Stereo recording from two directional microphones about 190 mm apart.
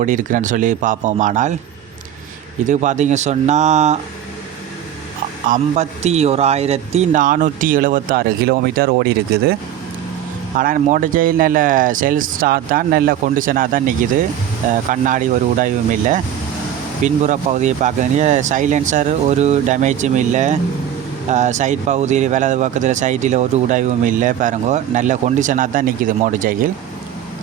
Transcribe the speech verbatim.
எப்படி இருக்குன்னு சொல்லி பார்ப்போமானால் இது பார்த்திங்க சொன்னால் ஐம்பத்தி ஓராயிரத்தி நானூற்றி எழுபத்தாறு கிலோமீட்டர் ஓடி இருக்குது. ஆனால் மோட்டர் சைக்கிள் நல்ல செல்ஸ்டாக தான் நல்ல கொண்டிஷனாக தான் நிற்கிது. கண்ணாடி ஒரு உடையும் இல்லை. பின்புற பகுதியை பார்க்குறீங்க, சைலன்சர் ஒரு டேமேஜும் இல்லை. சைட் பகுதியில் வலது பக்கத்தில் சைட்டில் ஒரு உடைவும் இல்லை. பாருங்க நல்ல கொண்டிஷனாக தான் நிற்கிது மோட்டர் சைக்கிள்.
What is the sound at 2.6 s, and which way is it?
Speech, 40° right (ahead or behind).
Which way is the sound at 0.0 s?
45° right (ahead or behind).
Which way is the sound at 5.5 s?
35° right (ahead or behind).